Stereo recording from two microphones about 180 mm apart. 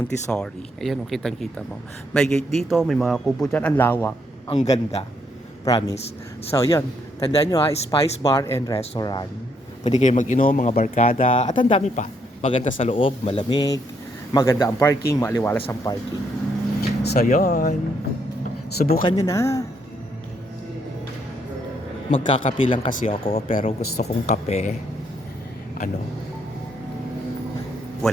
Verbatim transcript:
Montessori. Ayan o, kitang-kita mo. May gate dito, may mga kubo dyan. Ang lawak. Ang ganda. Promise. So, yun. Tandaan nyo ha, Spice Bar and Restaurant. Pwede kayo mag-inom, mga barkada. At ang dami pa. Maganda sa loob, malamig. Maganda ang parking, maaliwalas ang parking. So, yun. Subukan nyo na. Magkakape lang kasi ako, pero gusto kong kape. Ano?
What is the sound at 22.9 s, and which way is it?
Speech, 45° left (ahead or behind).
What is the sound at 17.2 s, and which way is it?
Speech, 55° left (ahead or behind).